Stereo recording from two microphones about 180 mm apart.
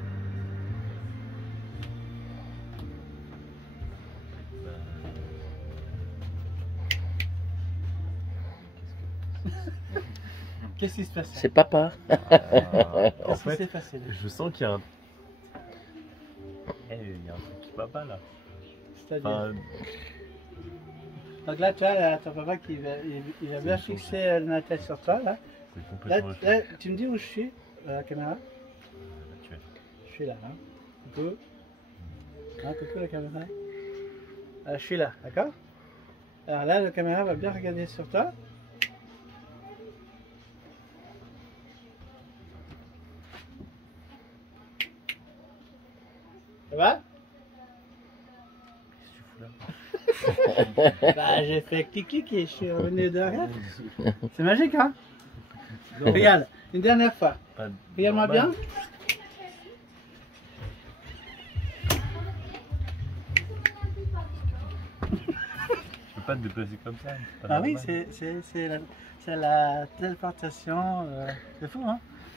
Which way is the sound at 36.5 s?
40° right (ahead or behind).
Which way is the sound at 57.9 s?
45° left (ahead or behind).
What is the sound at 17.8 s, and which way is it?
A man's voice, 15° left (ahead or behind).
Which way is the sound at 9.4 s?
20° right (ahead or behind).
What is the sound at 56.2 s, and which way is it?
Speech, 80° left.